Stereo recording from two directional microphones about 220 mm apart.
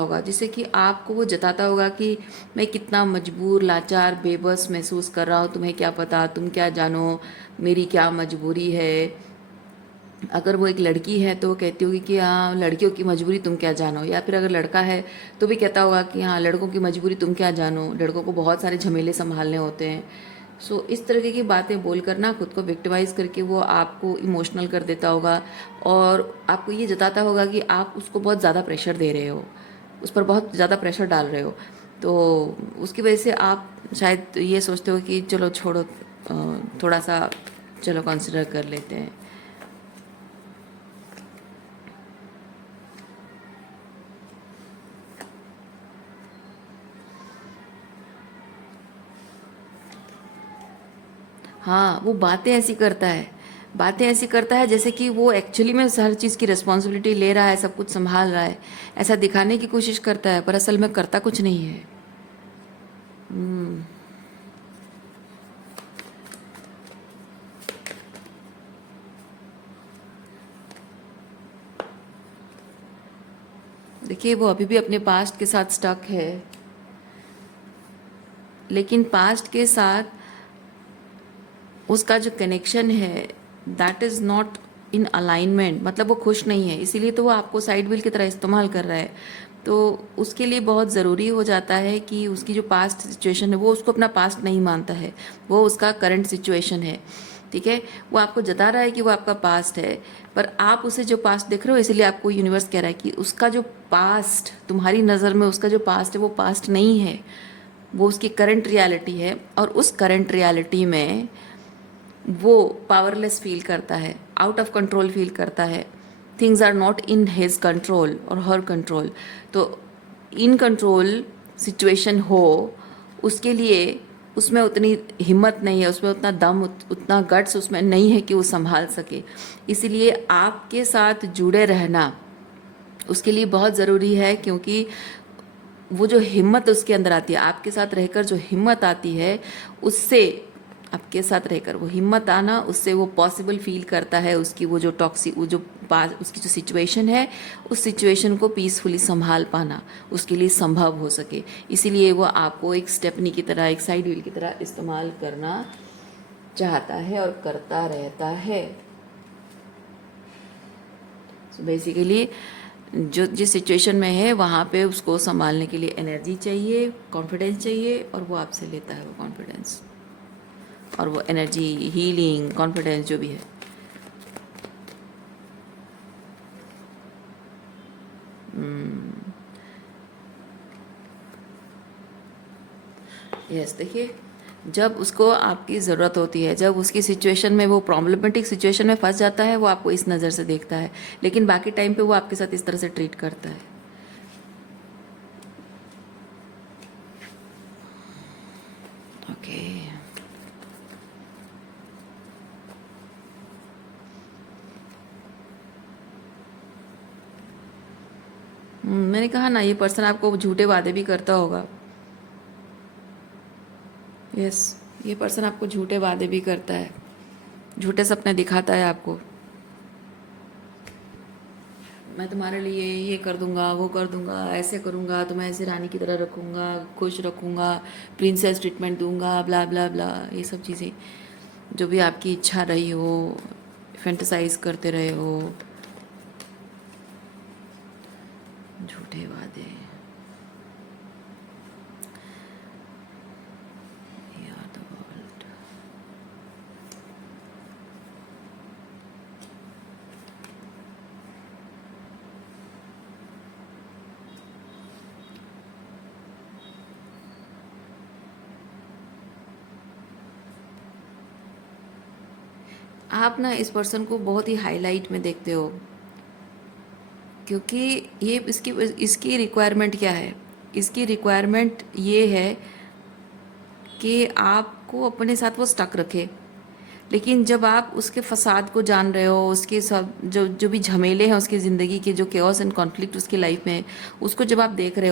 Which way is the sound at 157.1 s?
20° right (ahead or behind).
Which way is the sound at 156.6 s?
40° right (ahead or behind).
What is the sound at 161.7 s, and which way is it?
A woman's voice, 50° right (ahead or behind).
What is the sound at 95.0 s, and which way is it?
A woman's voice, 55° right (ahead or behind).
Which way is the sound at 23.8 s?
50° right (ahead or behind).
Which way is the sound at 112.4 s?
50° right (ahead or behind).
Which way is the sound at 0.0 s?
50° right (ahead or behind).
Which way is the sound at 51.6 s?
50° right (ahead or behind).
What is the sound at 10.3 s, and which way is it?
Speech, 50° right (ahead or behind).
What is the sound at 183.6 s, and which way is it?
Speech, 55° right (ahead or behind).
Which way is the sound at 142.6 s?
50° right (ahead or behind).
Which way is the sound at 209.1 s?
55° right (ahead or behind).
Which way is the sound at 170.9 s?
55° right (ahead or behind).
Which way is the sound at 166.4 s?
50° right (ahead or behind).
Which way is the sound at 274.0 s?
50° right (ahead or behind).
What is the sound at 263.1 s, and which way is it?
A woman's voice, 45° right (ahead or behind).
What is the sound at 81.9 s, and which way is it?
A woman's voice, 55° right (ahead or behind).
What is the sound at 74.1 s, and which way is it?
A woman's voice, 55° right (ahead or behind).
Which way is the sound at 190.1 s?
50° right (ahead or behind).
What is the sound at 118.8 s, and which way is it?
Speech, 50° right (ahead or behind).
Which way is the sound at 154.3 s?
30° right (ahead or behind).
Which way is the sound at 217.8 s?
50° right (ahead or behind).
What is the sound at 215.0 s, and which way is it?
Speech, 40° right (ahead or behind).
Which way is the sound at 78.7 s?
50° right (ahead or behind).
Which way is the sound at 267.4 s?
45° right (ahead or behind).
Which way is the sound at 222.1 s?
50° right (ahead or behind).